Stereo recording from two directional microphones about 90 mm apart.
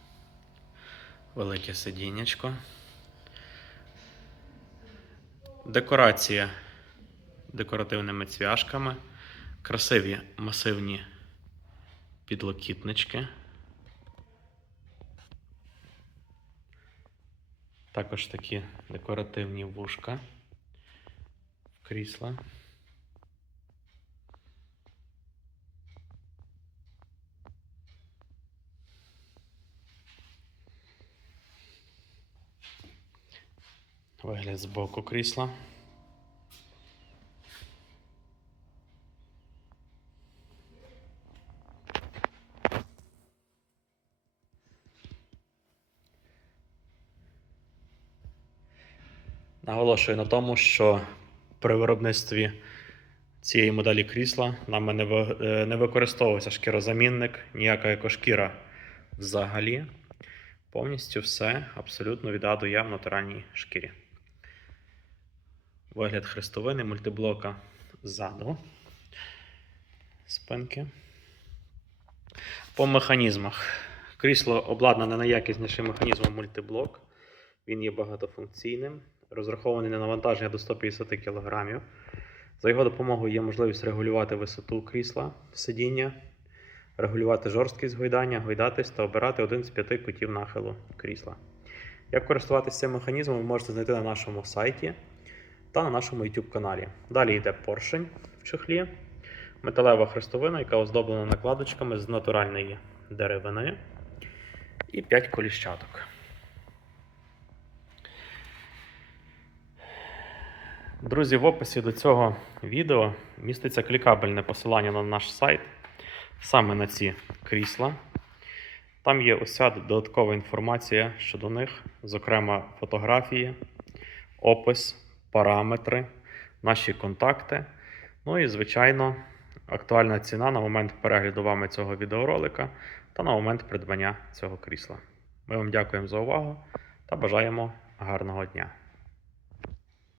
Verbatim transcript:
Велике сидіннячко. Декорація декоративними цвяшками. Красиві масивні підлокітнички. Також такі декоративні вушка в крісла. Вигляд з боку крісла. Наголошую на тому, що при виробництві цієї моделі крісла нами не використовувався шкірозамінник, ніяка екошкіра взагалі. Повністю все абсолютно від А до Я в натуральній шкірі. Вигляд хрестовини, мультиблока ззаду спинки. По механізмах. Крісло обладнане найякіснішим механізмом мультиблок. Він є багатофункційним, розрахований на навантаження до ста п'ятдесят кілограмів. За його допомогою є можливість регулювати висоту крісла, сидіння, регулювати жорсткість гойдання, гойдатись та обирати один з п'яти кутів нахилу крісла. Як користуватися цим механізмом, ви можете знайти на нашому сайті та на нашому YouTube каналі. Далі йде поршень в чохлі, металева хрестовина, яка оздоблена накладочками з натуральної деревини, і п'ять коліщаток. Друзі, в описі до цього відео міститься клікабельне посилання на наш сайт, саме на ці крісла. Там є уся додаткова інформація щодо них, зокрема фотографії, опис, параметри, наші контакти. Ну і, звичайно, актуальна ціна на момент перегляду вами цього відеоролика та на момент придбання цього крісла. Ми вам дякуємо за увагу та бажаємо гарного дня.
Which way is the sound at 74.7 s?
25° left (ahead or behind).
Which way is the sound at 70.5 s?
25° left (ahead or behind).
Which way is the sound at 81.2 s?
20° left (ahead or behind).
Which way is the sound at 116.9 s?
50° left (ahead or behind).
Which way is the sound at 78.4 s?
Centre (ahead or behind).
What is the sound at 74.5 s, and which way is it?
Speech, 10° left (ahead or behind).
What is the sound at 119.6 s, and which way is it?
A man's voice, 35° left (ahead or behind).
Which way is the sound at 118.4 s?
45° left (ahead or behind).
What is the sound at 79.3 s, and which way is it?
Speech, 30° left (ahead or behind).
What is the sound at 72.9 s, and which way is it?
Speech, 20° left (ahead or behind).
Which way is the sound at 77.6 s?
20° left (ahead or behind).